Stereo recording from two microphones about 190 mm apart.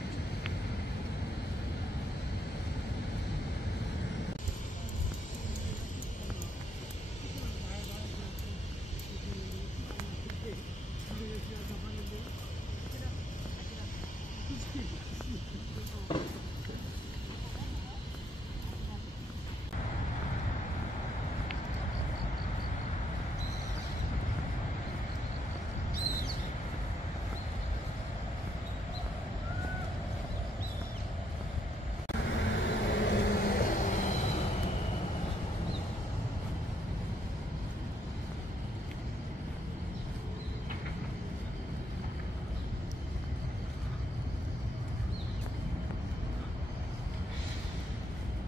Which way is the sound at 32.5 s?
75° left (ahead or behind).